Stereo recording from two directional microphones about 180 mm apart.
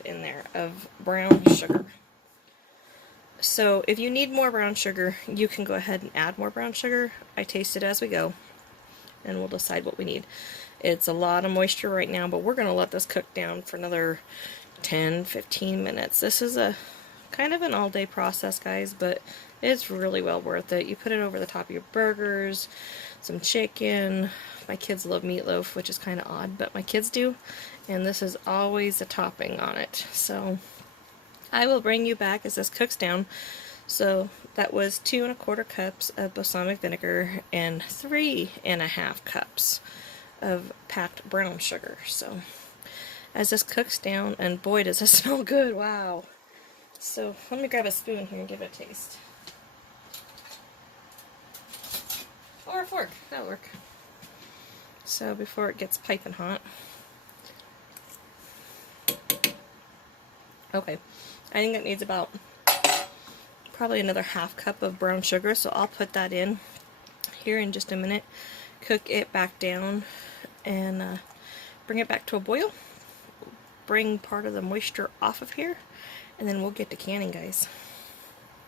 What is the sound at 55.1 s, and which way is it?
Speech, 55° left (ahead or behind).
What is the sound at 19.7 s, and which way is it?
Speech, 55° left (ahead or behind).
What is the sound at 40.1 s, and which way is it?
Speech, 55° left (ahead or behind).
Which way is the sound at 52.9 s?
60° left (ahead or behind).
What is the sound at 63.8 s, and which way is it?
Speech, 55° left (ahead or behind).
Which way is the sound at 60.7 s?
55° left (ahead or behind).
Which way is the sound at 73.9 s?
50° left (ahead or behind).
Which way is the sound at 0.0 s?
55° left (ahead or behind).